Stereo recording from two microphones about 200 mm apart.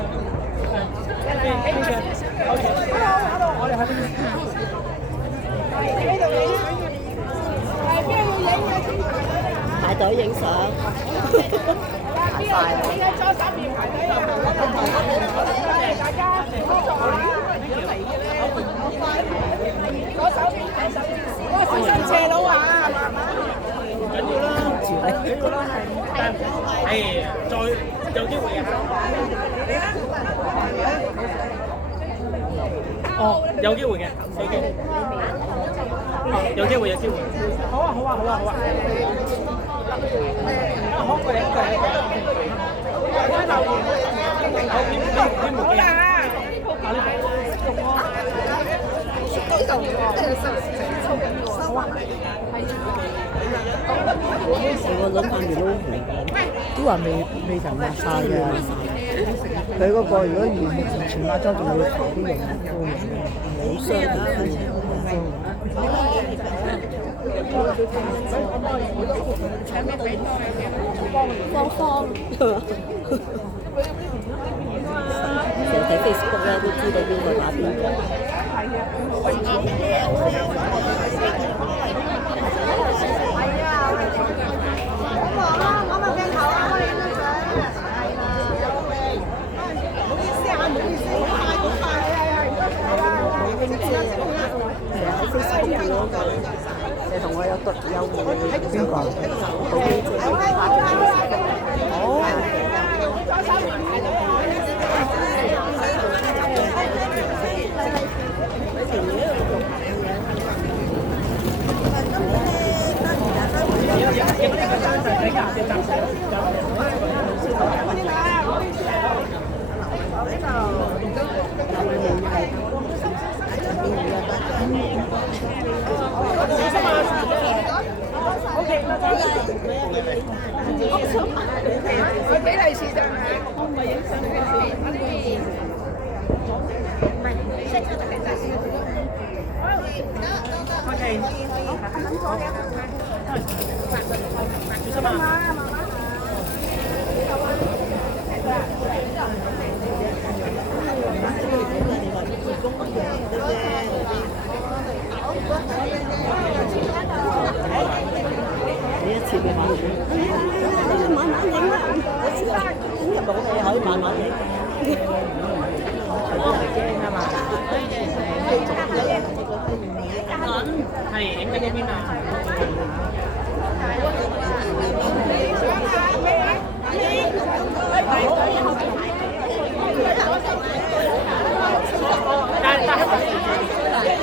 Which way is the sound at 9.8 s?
35° right (ahead or behind).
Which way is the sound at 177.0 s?
35° right (ahead or behind).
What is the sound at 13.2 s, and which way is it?
Chatter, 35° right (ahead or behind).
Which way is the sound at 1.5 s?
5° right (ahead or behind).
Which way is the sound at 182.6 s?
5° right (ahead or behind).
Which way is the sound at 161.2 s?
30° right (ahead or behind).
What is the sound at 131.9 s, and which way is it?
Chatter, 50° left (ahead or behind).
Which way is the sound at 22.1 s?
30° right (ahead or behind).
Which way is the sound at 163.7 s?
25° right (ahead or behind).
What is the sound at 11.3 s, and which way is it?
Hubbub, 35° right (ahead or behind).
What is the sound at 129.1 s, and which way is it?
Chatter, 30° left (ahead or behind).